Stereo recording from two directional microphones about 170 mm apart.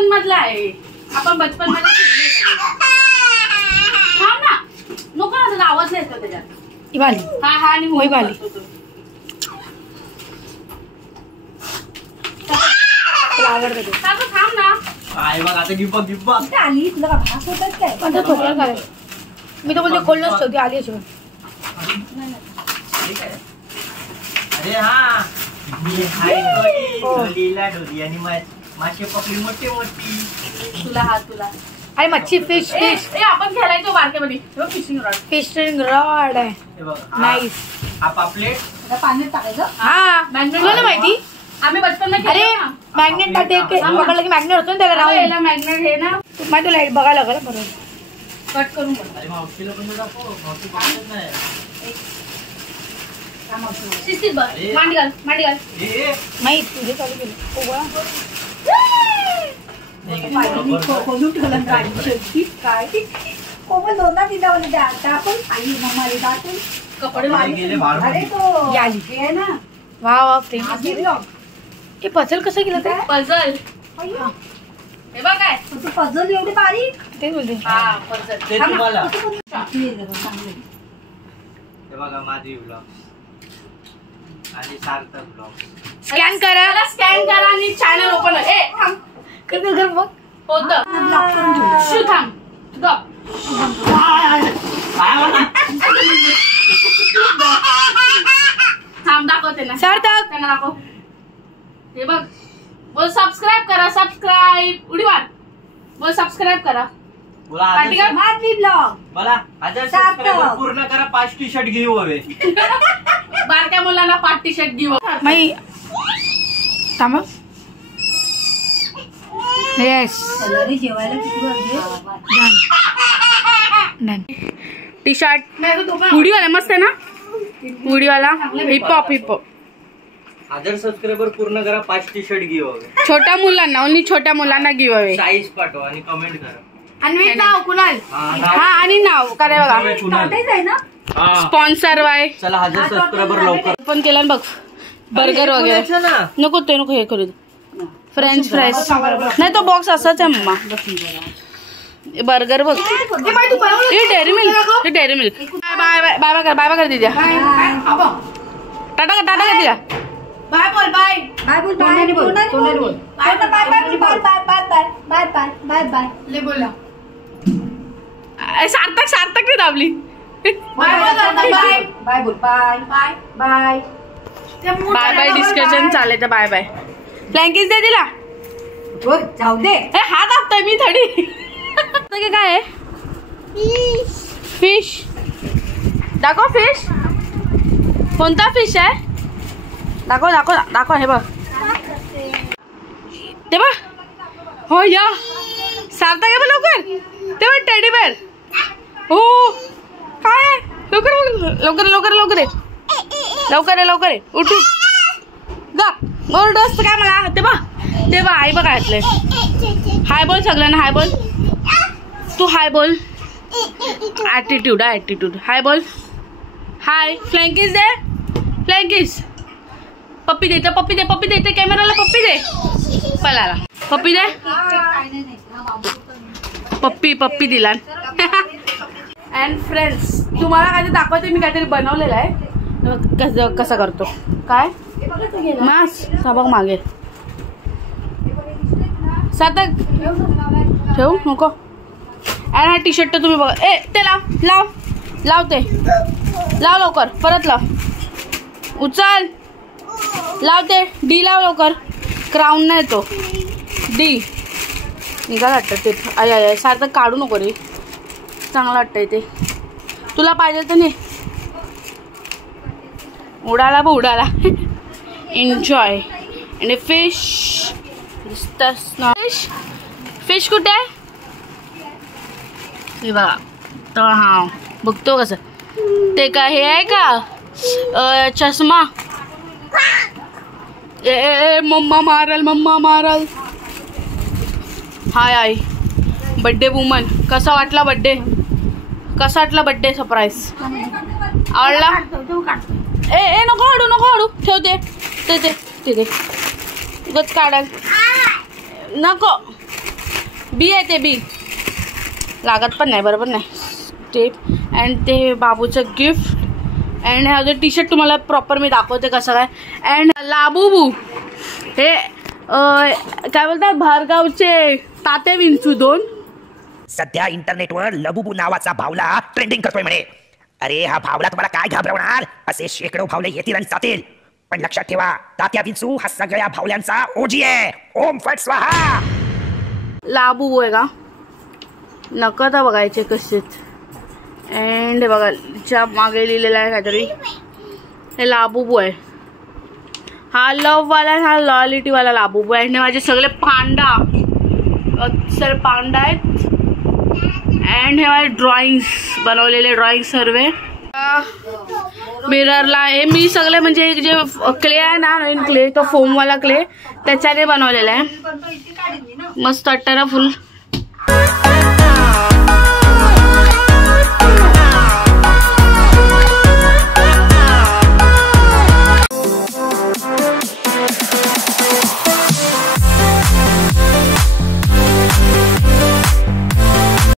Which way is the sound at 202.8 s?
40° right (ahead or behind).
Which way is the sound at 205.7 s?
25° right (ahead or behind).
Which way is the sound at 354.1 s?
5° left (ahead or behind).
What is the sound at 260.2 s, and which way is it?
Speech, 25° right (ahead or behind).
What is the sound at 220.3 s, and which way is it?
A woman's voice, 10° right (ahead or behind).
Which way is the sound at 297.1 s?
25° right (ahead or behind).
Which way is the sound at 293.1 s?
35° right (ahead or behind).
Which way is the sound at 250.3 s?
25° right (ahead or behind).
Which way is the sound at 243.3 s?
15° right (ahead or behind).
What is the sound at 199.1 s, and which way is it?
Speech, 5° right (ahead or behind).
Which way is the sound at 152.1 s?
15° right (ahead or behind).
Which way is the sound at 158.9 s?
10° right (ahead or behind).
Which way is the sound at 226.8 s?
10° right (ahead or behind).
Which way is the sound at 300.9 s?
85° right.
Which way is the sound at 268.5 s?
10° left (ahead or behind).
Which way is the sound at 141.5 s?
5° right (ahead or behind).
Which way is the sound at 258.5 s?
25° right (ahead or behind).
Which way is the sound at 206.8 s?
15° right (ahead or behind).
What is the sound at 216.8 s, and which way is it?
Speech, 30° right (ahead or behind).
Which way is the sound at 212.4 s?
20° right (ahead or behind).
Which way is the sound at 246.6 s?
25° right (ahead or behind).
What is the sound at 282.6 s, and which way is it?
Speech, 35° right (ahead or behind).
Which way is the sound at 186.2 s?
5° right (ahead or behind).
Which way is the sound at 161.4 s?
90° right.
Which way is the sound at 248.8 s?
10° right (ahead or behind).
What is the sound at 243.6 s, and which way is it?
Speech, centre (ahead or behind).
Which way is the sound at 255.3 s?
20° right (ahead or behind).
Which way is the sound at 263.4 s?
10° right (ahead or behind).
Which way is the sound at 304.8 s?
10° right (ahead or behind).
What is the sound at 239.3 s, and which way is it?
A woman's voice, 5° right (ahead or behind).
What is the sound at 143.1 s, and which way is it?
A woman's voice, 20° right (ahead or behind).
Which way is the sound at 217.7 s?
10° right (ahead or behind).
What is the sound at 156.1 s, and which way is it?
A woman's voice, 20° right (ahead or behind).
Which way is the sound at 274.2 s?
10° left (ahead or behind).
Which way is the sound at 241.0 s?
5° right (ahead or behind).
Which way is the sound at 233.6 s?
15° right (ahead or behind).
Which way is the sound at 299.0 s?
35° right (ahead or behind).